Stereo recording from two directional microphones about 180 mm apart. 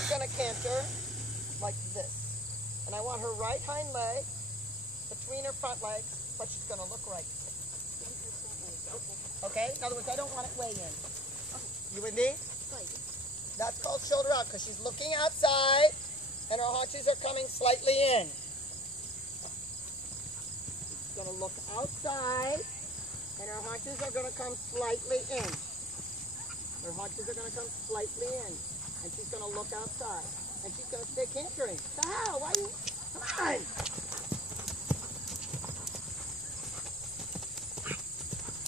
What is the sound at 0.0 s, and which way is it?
Speech, 5° right (ahead or behind).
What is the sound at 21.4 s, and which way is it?
Speech, 25° left (ahead or behind).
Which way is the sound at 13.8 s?
20° left (ahead or behind).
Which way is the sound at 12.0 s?
5° left (ahead or behind).